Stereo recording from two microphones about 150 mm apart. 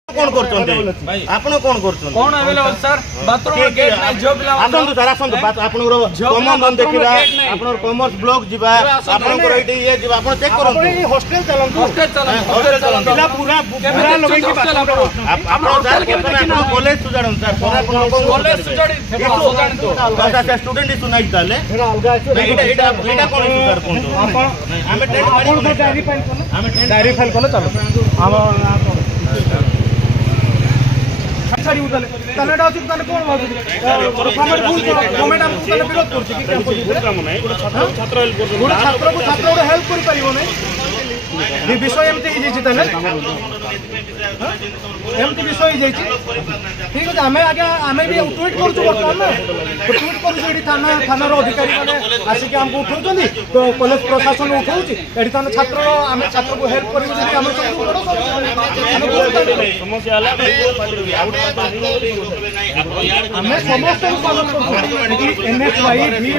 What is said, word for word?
कौन करछन्ते आपण कोन करछन्ते कोन available sir bathroom gate नै जो पिला आसंतु सर आसंतु बात आपनरो कॉमन देखिबा आपनर कॉमर्स ब्लॉक जिबा आपनकर एटी ये जिबा आपण चेक करन आपण हॉस्टल चलंतु हॉस्टल चलंतु हॉस्टल चलंतु पिला पूरा पूरा लगै कि बात आपण सर केतने आपण कॉलेज सुजाडन सर पर आपण कॉलेज सुजाडी सुजाडन बस स्टूडेंट इस नाइट ताले एटा अलगा एटा एटा एटा कोन सर कोन आपण हमें टेंट आपण डायरी फाइल कोन हमें डायरी फाइल कोन चलो हम छाड़ी उतले तनेडा अछि तने कोन भाबुछि गवर्नमेंट भूल गवर्नमेंट हम तने विरोध करछि कि कैंपस काम नै छात्र छात्र हेल्प कर गुड छात्र को छात्र को हेल्प करि परिबो नै ये विषय एमते हि जेछि तने एमते विषय जेछि ठीक अछि हमें आगे हमें भी ट्वीट करछु वर्तमान में ट्वीट करछु एडी थाना थाना रो अधिकारी माने आसी के हमको उठौछन्ती तो कॉलेज प्रशासन उठौछि एडी थाना छात्र हमें छात्र को हेल्प करिबो जे हम सब बड़ो समस्या हला हमें समस्त एनएसवाई भी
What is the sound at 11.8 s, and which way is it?
Speech, 25° left (ahead or behind).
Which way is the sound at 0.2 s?
25° left (ahead or behind).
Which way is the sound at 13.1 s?
45° left (ahead or behind).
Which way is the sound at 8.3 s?
25° left (ahead or behind).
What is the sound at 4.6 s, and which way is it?
A man's voice, 20° left (ahead or behind).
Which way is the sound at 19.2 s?
15° left (ahead or behind).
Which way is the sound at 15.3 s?
Centre (ahead or behind).